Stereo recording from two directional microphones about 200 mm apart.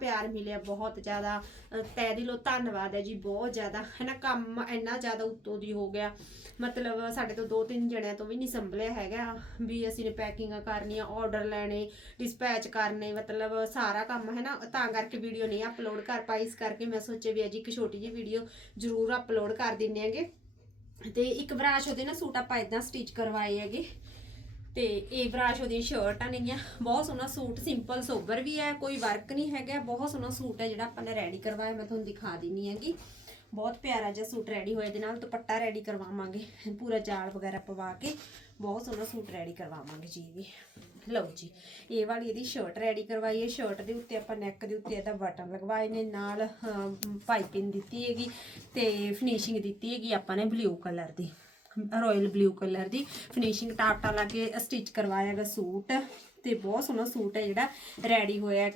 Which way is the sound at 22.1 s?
25° right (ahead or behind).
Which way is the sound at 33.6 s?
10° right (ahead or behind).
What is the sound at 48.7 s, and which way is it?
Speech, 5° right (ahead or behind).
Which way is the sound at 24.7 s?
5° right (ahead or behind).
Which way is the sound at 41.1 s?
Centre (ahead or behind).